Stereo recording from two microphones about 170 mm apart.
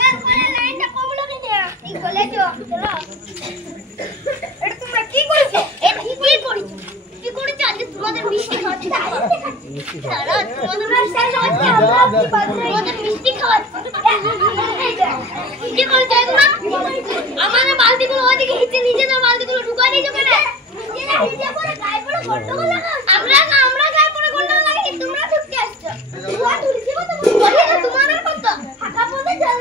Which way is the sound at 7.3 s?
5° right (ahead or behind).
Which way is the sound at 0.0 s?
75° right (ahead or behind).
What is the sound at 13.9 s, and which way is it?
Laughter, 30° right (ahead or behind).